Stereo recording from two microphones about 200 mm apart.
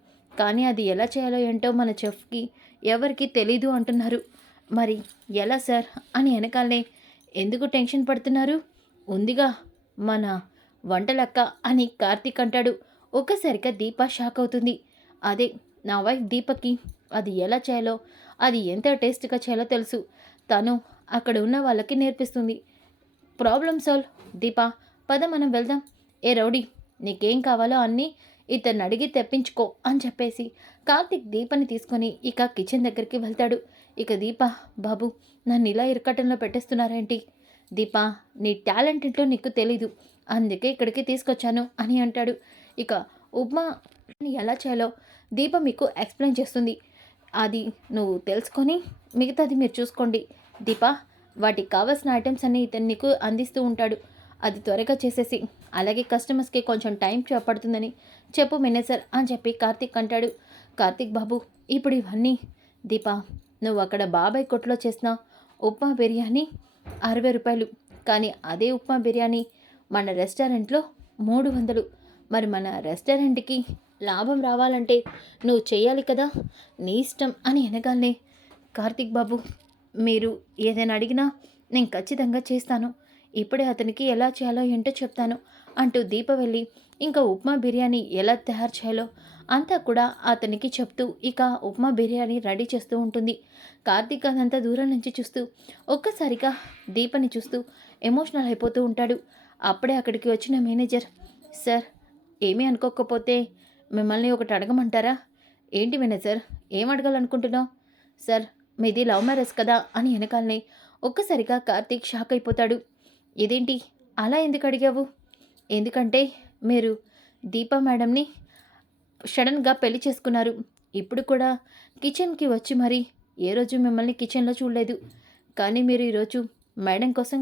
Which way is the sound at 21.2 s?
20° left (ahead or behind).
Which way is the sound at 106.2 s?
15° left (ahead or behind).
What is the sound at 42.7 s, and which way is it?
A woman's voice, 15° left (ahead or behind).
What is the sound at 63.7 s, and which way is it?
A woman's voice, 15° left (ahead or behind).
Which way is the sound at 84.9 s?
15° left (ahead or behind).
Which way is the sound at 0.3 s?
15° left (ahead or behind).